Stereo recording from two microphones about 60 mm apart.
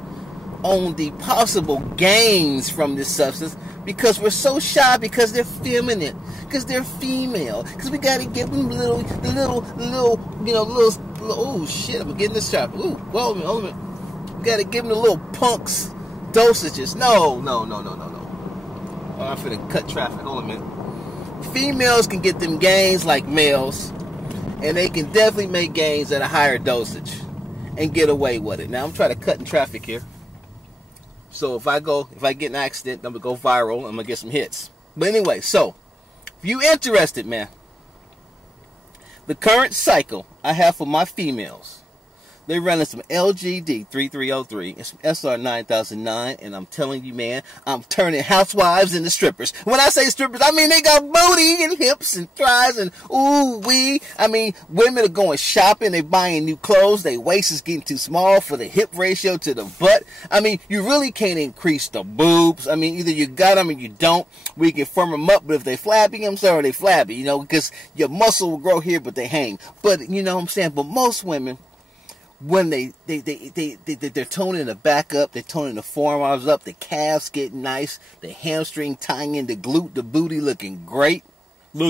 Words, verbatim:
on the possible gains from this substance because we're so shy, because they're feminine, because they're female, because we got to give them little, the little, little, you know, little, little, oh shit, I'm getting this shot. Ooh, well, hold a minute. We got to give them the little punks dosages. No, no, no, no, no, no. Oh, I'm finna cut traffic. Hold on a minute. Females can get them gains like males, and they can definitely make gains at a higher dosage and get away with it. Now, I'm trying to cut in traffic here. So if I go, if I get in an accident, I'm going to go viral. I'm going to get some hits. But anyway, so, if you interested, man, the current cycle I have for my females, they're running some L G D thirty-three oh three and some S R nine thousand nine. And I'm telling you, man, I'm turning housewives into strippers. When I say strippers, I mean they got booty and hips and thighs and ooh wee. I mean, women are going shopping. They're buying new clothes. Their waist is getting too small for the hip ratio to the butt. I mean, you really can't increase the boobs. I mean, either you got them or you don't. We can firm them up, but if they flabby, I'm sorry, they flabby, you know, because your muscle will grow here, but they hang. But, you know what I'm saying? But most women, when they, they, they, they, they, they're toning the back up, they're toning the forearms up, the calves get nice, the hamstring tying in the glute, the booty looking great.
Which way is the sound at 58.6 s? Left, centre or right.
Centre.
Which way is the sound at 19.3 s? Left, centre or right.
Centre.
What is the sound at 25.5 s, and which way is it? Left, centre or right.
Speech, left.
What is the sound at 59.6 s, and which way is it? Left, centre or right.
Speech, centre.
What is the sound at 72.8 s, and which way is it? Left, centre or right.
Speech, centre.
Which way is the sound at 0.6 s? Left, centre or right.
Centre.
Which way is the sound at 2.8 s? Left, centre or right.
Centre.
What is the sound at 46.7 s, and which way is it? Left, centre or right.
Speech, centre.